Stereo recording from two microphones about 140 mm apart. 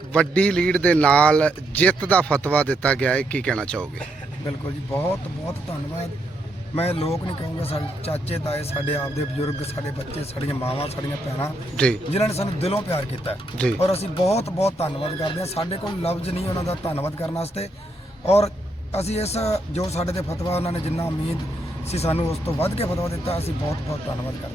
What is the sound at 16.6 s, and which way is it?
Speech, 15° left (ahead or behind).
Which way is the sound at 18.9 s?
50° left (ahead or behind).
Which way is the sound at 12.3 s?
45° left (ahead or behind).